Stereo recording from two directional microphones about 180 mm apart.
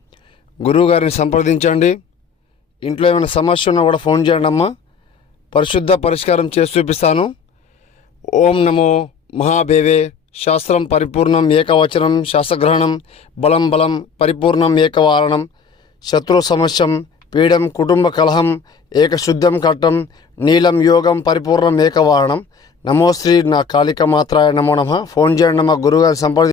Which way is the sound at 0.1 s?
25° left (ahead or behind).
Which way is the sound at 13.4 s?
30° left (ahead or behind).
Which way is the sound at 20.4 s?
25° left (ahead or behind).